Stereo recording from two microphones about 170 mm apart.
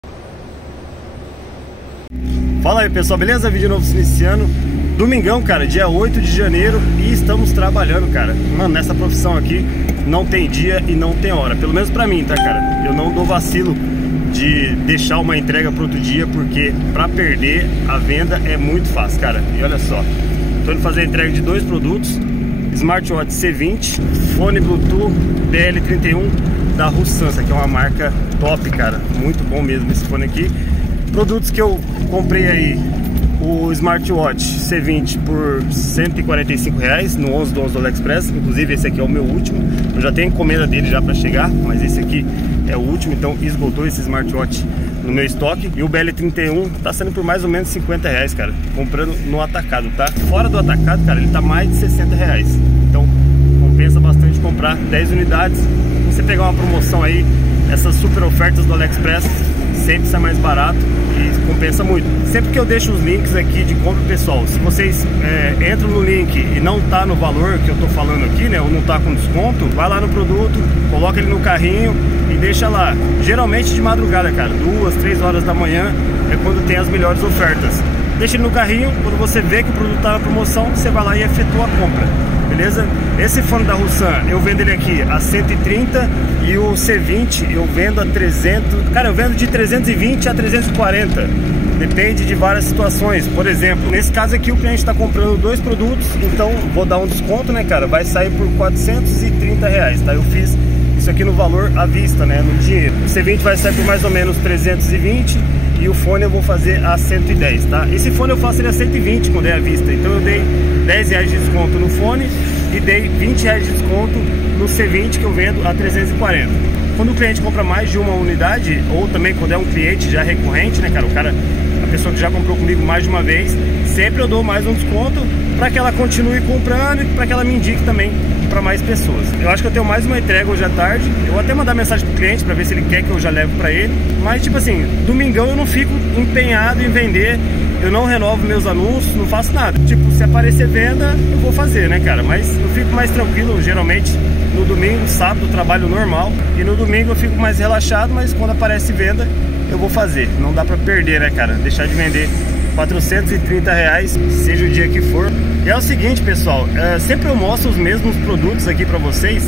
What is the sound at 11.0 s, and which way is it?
Speech, 15° right (ahead or behind).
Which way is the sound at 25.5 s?
5° right (ahead or behind).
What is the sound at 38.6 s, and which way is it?
Speech, 5° right (ahead or behind).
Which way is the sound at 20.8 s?
Centre (ahead or behind).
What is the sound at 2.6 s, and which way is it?
Speech, 20° right (ahead or behind).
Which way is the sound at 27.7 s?
15° right (ahead or behind).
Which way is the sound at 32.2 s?
20° right (ahead or behind).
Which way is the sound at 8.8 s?
Centre (ahead or behind).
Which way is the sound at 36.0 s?
5° right (ahead or behind).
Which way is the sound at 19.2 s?
15° right (ahead or behind).